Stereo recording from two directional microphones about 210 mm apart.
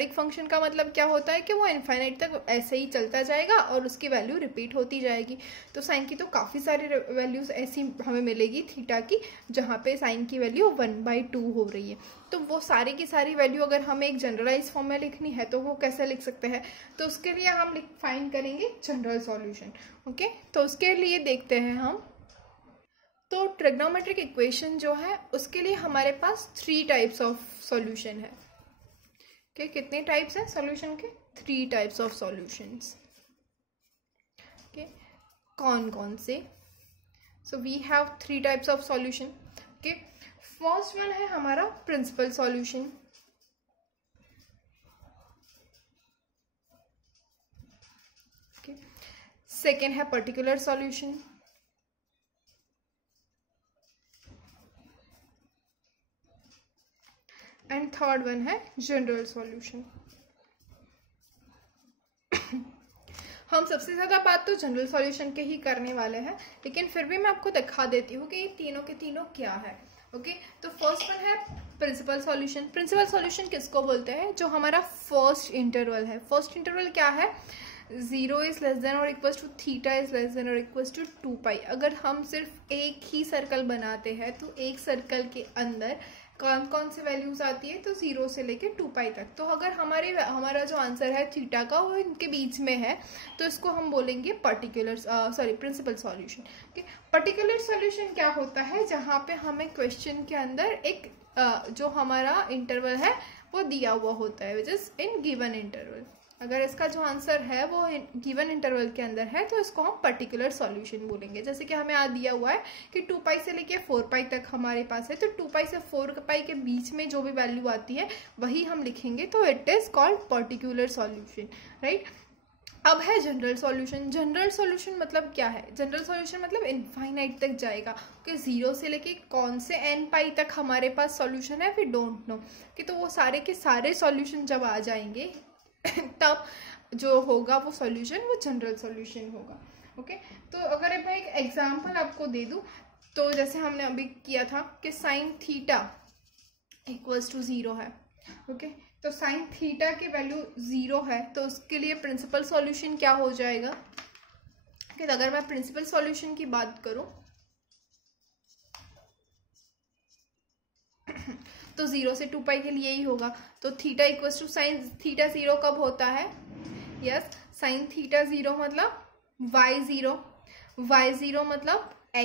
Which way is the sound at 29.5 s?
45° right (ahead or behind).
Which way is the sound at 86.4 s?
50° right (ahead or behind).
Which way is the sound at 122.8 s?
50° right (ahead or behind).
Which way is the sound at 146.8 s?
45° right (ahead or behind).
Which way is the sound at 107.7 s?
50° right (ahead or behind).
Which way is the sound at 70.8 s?
50° right (ahead or behind).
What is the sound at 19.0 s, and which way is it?
A woman's voice, 50° right (ahead or behind).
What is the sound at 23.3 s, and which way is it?
A woman's voice, 40° right (ahead or behind).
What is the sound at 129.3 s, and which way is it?
A woman's voice, 50° right (ahead or behind).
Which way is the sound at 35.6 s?
45° right (ahead or behind).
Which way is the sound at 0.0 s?
45° right (ahead or behind).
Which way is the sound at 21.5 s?
45° right (ahead or behind).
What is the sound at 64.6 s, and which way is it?
A woman's voice, 50° right (ahead or behind).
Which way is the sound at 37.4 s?
50° right (ahead or behind).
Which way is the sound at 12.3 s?
45° right (ahead or behind).